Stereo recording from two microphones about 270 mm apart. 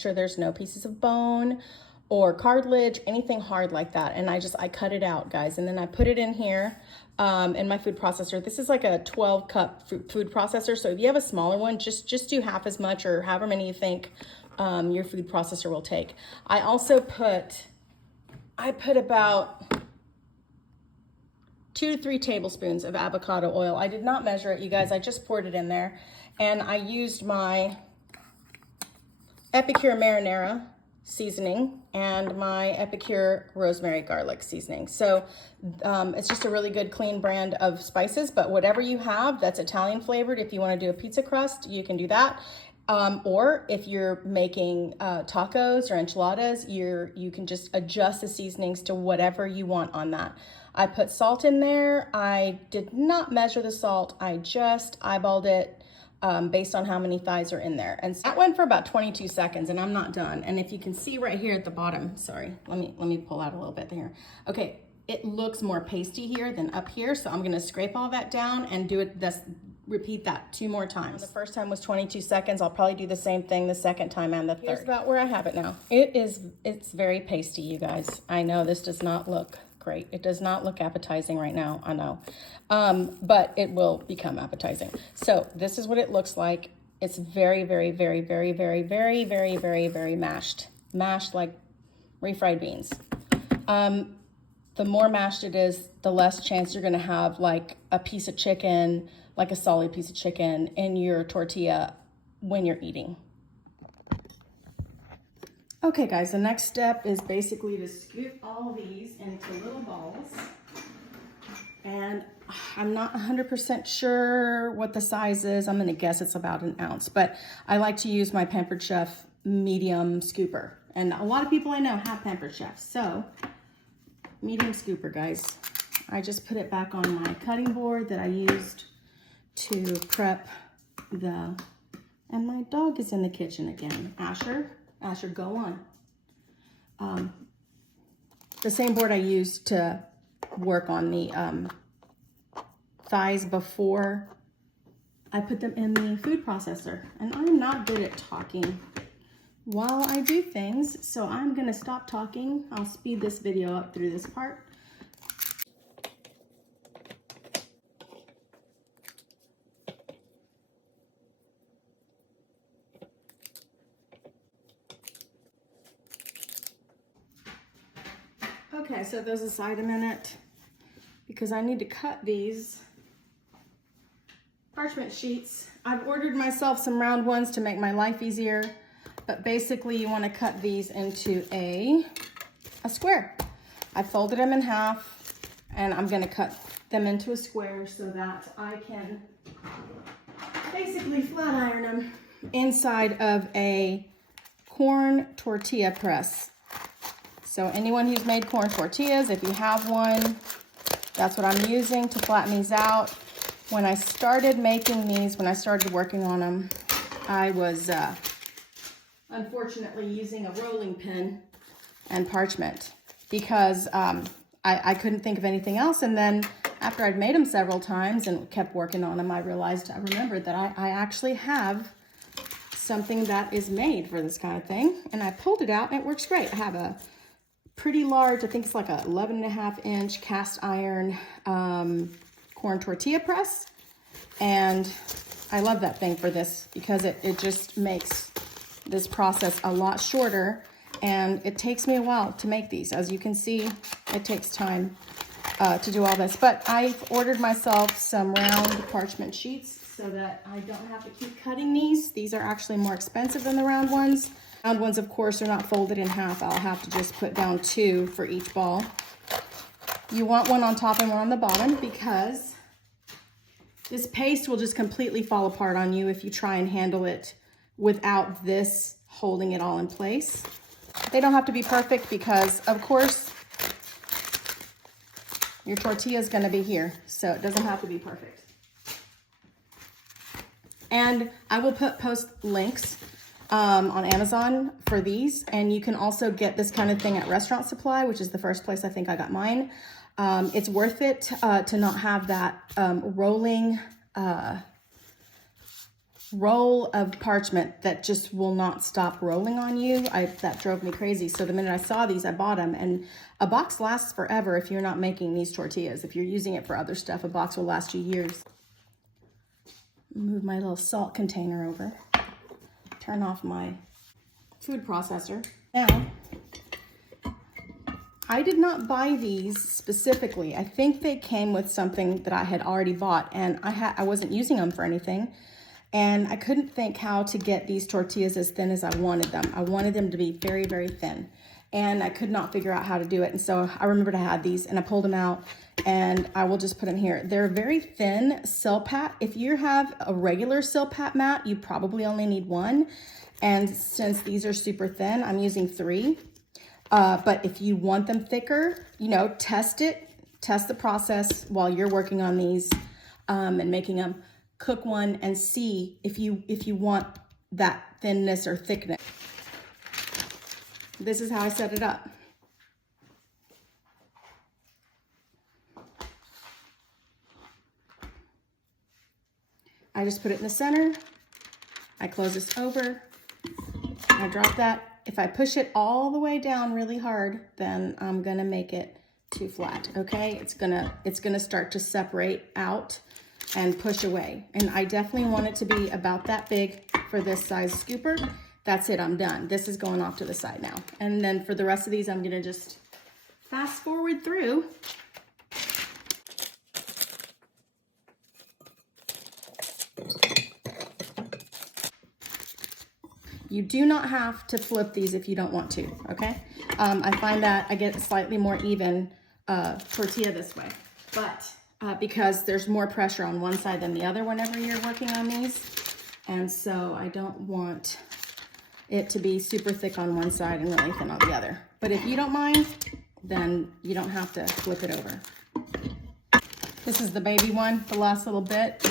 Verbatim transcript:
sure there's no pieces of bone or cartilage, anything hard like that. And I just, I cut it out, guys. And then I put it in here um, in my food processor. This is like a twelve cup food processor. So if you have a smaller one, just, just do half as much or however many you think um, your food processor will take. I also put, I put about two to three tablespoons of avocado oil. I did not measure it, you guys. I just poured it in there. And I used my Epicure marinara seasoning and my Epicure rosemary garlic seasoning. So um, it's just a really good clean brand of spices, but whatever you have that's Italian flavored, if you want to do a pizza crust, you can do that. Um, or if you're making uh, tacos or enchiladas, you're, you can just adjust the seasonings to whatever you want on that. I put salt in there. I did not measure the salt. I just eyeballed it. Um, based on how many thighs are in there. And so that went for about twenty-two seconds and I'm not done. And if you can see right here at the bottom, sorry, let me, let me pull out a little bit there. Okay, it looks more pasty here than up here. So I'm gonna scrape all that down and do it, this, repeat that two more times. The first time was twenty-two seconds. I'll probably do the same thing the second time and the third. Here's about where I have it now. It is, it's very pasty, you guys. I know this does not look great. It does not look appetizing right now, I know, um, but it will become appetizing. So this is what it looks like. It's very, very, very, very, very, very, very, very, very mashed, mashed like refried beans. Um, the more mashed it is, the less chance you're gonna have like a piece of chicken, like a solid piece of chicken in your tortilla when you're eating. Okay guys, the next step is basically to scoop all these into little balls. And I'm not one hundred percent sure what the size is. I'm gonna guess it's about an ounce, but I like to use my Pampered Chef medium scooper. And a lot of people I know have Pampered Chef. So, medium scooper, guys. I just put it back on my cutting board that I used to prep the, and my dog is in the kitchen again. Asher. Asher, go on. Um, the same board I used to work on the um, thighs before I put them in the food processor. And I'm not good at talking while I do things, so I'm gonna stop talking. I'll speed this video up through this part. Okay, so those aside a minute because I need to cut these parchment sheets. I've ordered myself some round ones to make my life easier, but basically you want to cut these into a, a square. I folded them in half and I'm going to cut them into a square so that I can basically flat iron them inside of a corn tortilla press. So anyone who's made corn tortillas, if you have one, that's what I'm using to flatten these out. When I started making these, when I started working on them, I was uh, unfortunately using a rolling pin and parchment because um, I, I couldn't think of anything else. And then after I'd made them several times and kept working on them, I realized, I remembered that I, I actually have something that is made for this kind of thing. And I pulled it out and it works great. I have a pretty large, I think it's like a eleven and a half inch cast iron um, corn tortilla press. And I love that thing for this because it, it just makes this process a lot shorter, and it takes me a while to make these. As you can see, it takes time uh, to do all this. But I've ordered myself some round parchment sheets so that I don't have to keep cutting these. These are actually more expensive than the round ones. Round ones, of course, are not folded in half. I'll have to just put down two for each ball. You want one on top and one on the bottom because this paste will just completely fall apart on you if you try and handle it without this holding it all in place. They don't have to be perfect because, of course, your tortilla is going to be here, so it doesn't have to be perfect. And I will put post links um, on Amazon for these, and you can also get this kind of thing at Restaurant Supply, which is the first place I think I got mine. Um, it's worth it uh, to not have that um, rolling uh, roll of parchment that just will not stop rolling on you. I, that drove me crazy. So the minute I saw these, I bought them. And a box lasts forever if you're not making these tortillas. If you're using it for other stuff, a box will last you years. Move my little salt container over. Turn off my food processor. Now, I did not buy these specifically. I think they came with something that I had already bought, and I had I wasn't using them for anything, and I couldn't think how to get these tortillas as thin as I wanted them. I wanted them to be very, very thin, and I could not figure out how to do it. And so I remembered I had these, and I pulled them out, and I will just put them here. They're very thin Silpat. If you have a regular Silpat mat, you probably only need one, and since these are super thin, I'm using three. Uh, but if you want them thicker, you know, test it, test the process while you're working on these um, and making them. Cook one and see if you if you want that thinness or thickness. This is how I set it up. I just put it in the center. I close this over. I drop that. If I push it all the way down really hard, then I'm gonna make it too flat, okay? It's gonna, it's gonna start to separate out and push away. And I definitely want it to be about that big for this size scooper. That's it, I'm done. This is going off to the side now. And then for the rest of these, I'm gonna just fast forward through. You do not have to flip these if you don't want to, okay? Um, I find that I get a slightly more even uh, tortilla this way, but uh, because there's more pressure on one side than the other whenever you're working on these. And so I don't want it to be super thick on one side and really thin on the other. But if you don't mind, then you don't have to flip it over. This is the baby one, the last little bit.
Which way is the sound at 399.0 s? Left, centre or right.
Centre.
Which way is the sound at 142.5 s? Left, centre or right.
Centre.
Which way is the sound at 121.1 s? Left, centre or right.
Centre.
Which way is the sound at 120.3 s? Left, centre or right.
Centre.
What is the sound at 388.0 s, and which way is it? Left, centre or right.
Speech, centre.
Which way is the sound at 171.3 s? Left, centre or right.
Centre.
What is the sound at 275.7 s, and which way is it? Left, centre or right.
Speech, centre.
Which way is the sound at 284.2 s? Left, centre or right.
Centre.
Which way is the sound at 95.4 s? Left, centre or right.
Centre.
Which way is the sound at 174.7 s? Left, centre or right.
Centre.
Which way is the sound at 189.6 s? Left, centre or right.
Centre.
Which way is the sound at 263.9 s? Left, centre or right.
Centre.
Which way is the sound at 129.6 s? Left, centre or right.
Centre.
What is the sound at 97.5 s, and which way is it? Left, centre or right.
A woman's voice, centre.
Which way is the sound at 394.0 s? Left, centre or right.
Centre.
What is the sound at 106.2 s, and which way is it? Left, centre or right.
Speech, centre.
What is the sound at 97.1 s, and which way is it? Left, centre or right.
Speech, centre.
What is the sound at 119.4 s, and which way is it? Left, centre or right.
Speech, centre.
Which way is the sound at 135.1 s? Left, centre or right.
Centre.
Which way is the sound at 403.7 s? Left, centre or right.
Centre.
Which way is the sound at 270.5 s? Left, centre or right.
Centre.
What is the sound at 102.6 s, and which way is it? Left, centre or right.
Speech, centre.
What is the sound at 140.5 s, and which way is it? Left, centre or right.
Speech, centre.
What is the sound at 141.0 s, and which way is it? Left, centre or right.
Speech, centre.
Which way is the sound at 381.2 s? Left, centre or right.
Centre.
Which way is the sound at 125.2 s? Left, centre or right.
Centre.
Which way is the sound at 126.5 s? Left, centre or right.
Centre.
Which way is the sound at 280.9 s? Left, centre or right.
Centre.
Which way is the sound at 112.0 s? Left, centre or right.
Centre.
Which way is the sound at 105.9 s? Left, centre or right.
Centre.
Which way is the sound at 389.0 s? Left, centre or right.
Centre.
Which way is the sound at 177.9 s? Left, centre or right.
Centre.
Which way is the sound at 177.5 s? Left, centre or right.
Centre.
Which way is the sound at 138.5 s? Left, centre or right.
Centre.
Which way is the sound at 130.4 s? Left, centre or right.
Centre.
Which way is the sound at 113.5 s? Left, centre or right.
Centre.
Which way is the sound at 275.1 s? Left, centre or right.
Centre.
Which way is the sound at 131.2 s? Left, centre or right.
Centre.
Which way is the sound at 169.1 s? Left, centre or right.
Centre.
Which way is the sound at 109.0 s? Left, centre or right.
Centre.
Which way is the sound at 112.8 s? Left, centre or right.
Centre.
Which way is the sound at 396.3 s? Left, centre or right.
Centre.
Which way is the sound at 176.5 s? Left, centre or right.
Centre.